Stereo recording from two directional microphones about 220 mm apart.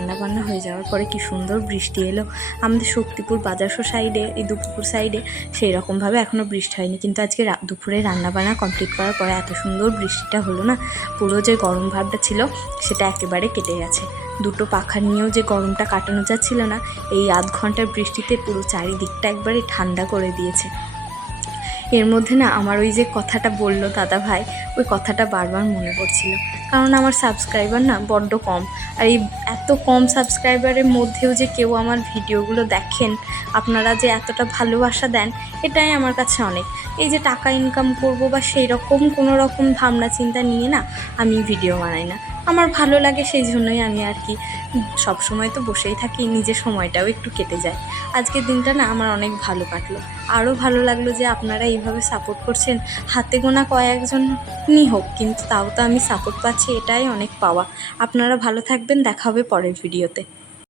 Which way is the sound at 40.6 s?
10° right (ahead or behind).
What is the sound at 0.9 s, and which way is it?
Speech, 15° right (ahead or behind).